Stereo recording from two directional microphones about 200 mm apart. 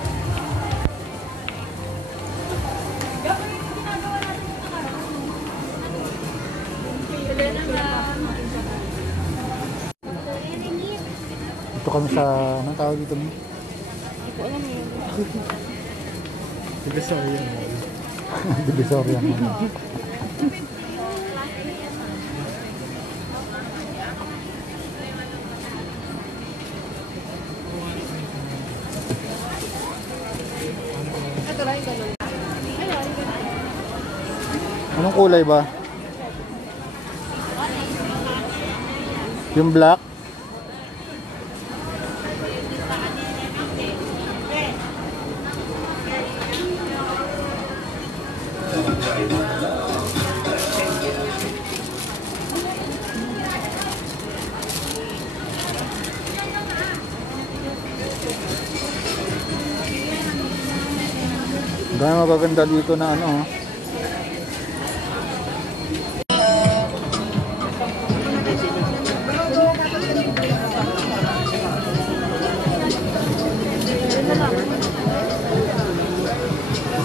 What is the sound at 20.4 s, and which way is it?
Speech, 50° right (ahead or behind).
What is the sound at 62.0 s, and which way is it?
Speech, 10° left (ahead or behind).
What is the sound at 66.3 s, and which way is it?
Music, 40° right (ahead or behind).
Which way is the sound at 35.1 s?
10° left (ahead or behind).